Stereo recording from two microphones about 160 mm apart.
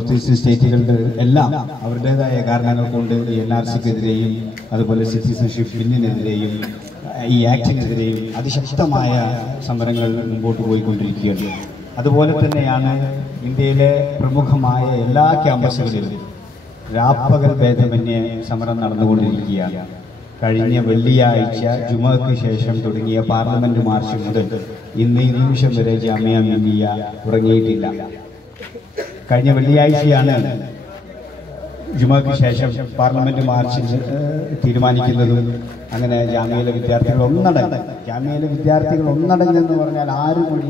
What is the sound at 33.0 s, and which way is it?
A man's voice, 40° left (ahead or behind).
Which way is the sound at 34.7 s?
30° left (ahead or behind).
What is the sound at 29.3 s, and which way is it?
A man's voice, 25° left (ahead or behind).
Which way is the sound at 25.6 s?
30° left (ahead or behind).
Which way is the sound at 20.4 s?
30° left (ahead or behind).